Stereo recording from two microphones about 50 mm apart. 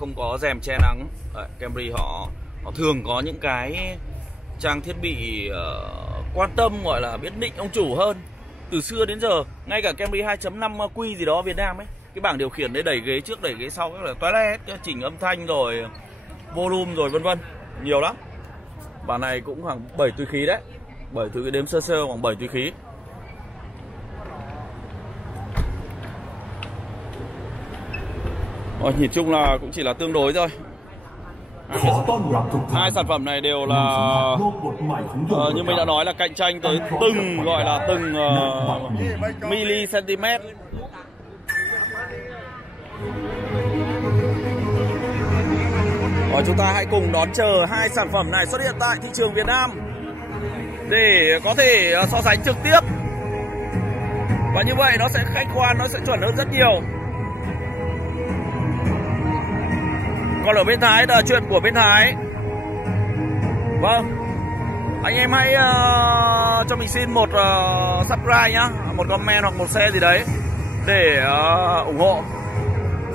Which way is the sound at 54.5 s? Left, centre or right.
Right.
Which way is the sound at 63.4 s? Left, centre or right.
Right.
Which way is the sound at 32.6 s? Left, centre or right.
Right.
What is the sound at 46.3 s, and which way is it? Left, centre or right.
Speech, right.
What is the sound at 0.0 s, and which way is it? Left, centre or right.
Speech, right.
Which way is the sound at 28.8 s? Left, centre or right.
Right.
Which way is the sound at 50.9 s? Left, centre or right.
Right.